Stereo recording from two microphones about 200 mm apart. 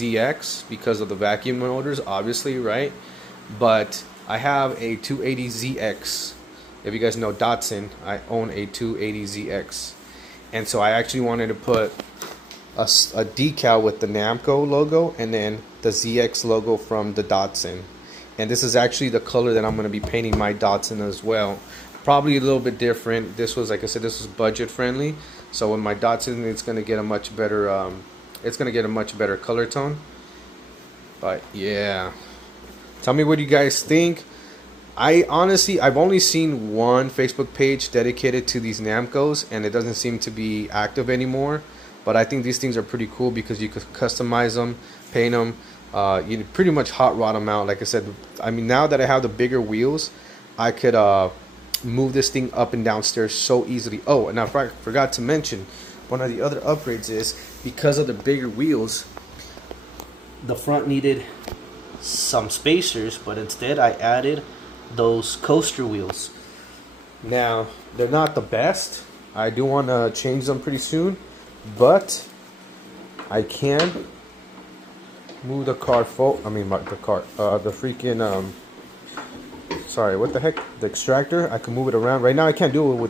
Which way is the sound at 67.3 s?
30° left (ahead or behind).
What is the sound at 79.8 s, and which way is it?
Speech, 10° left (ahead or behind).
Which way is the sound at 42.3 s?
5° left (ahead or behind).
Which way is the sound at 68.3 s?
10° left (ahead or behind).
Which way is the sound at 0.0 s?
Centre (ahead or behind).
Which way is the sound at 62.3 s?
35° left (ahead or behind).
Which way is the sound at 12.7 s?
15° left (ahead or behind).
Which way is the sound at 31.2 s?
5° right (ahead or behind).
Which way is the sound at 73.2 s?
10° left (ahead or behind).